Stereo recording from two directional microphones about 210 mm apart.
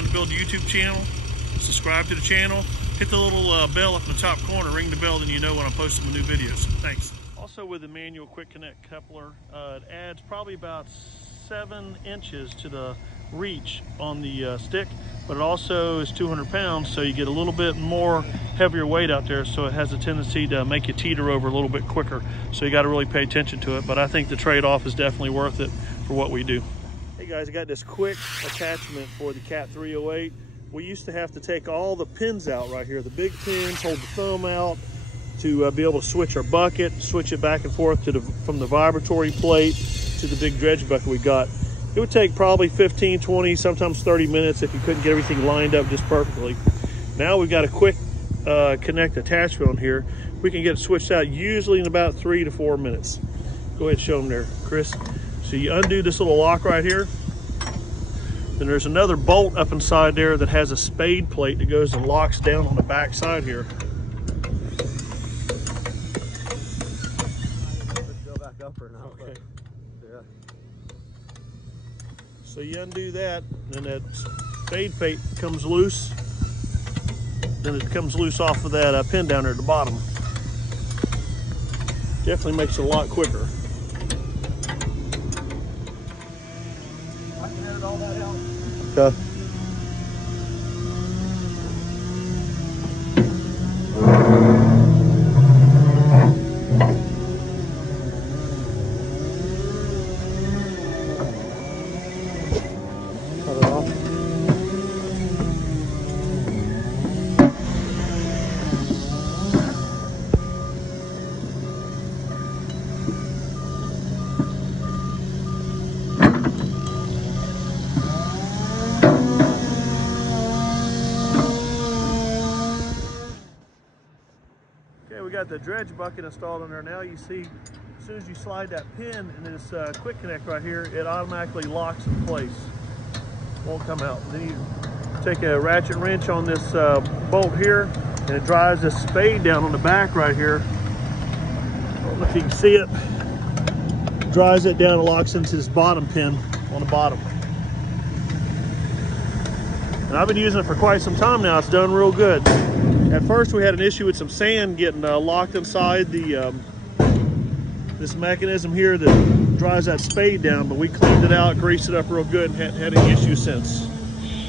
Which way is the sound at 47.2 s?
5° right (ahead or behind).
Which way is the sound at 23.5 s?
5° left (ahead or behind).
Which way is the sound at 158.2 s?
10° right (ahead or behind).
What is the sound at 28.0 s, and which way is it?
Speech, centre (ahead or behind).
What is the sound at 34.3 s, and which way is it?
Speech, 20° right (ahead or behind).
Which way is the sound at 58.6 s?
5° right (ahead or behind).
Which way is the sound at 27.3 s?
10° right (ahead or behind).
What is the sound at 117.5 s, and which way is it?
Vehicle, 25° left (ahead or behind).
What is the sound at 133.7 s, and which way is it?
Speech, 5° left (ahead or behind).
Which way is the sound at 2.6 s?
35° left (ahead or behind).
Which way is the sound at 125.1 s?
10° left (ahead or behind).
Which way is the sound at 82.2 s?
10° right (ahead or behind).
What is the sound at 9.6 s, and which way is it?
Speech, 5° right (ahead or behind).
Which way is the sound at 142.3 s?
5° right (ahead or behind).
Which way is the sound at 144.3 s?
20° right (ahead or behind).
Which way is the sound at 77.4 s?
5° right (ahead or behind).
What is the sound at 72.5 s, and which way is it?
Speech, 10° right (ahead or behind).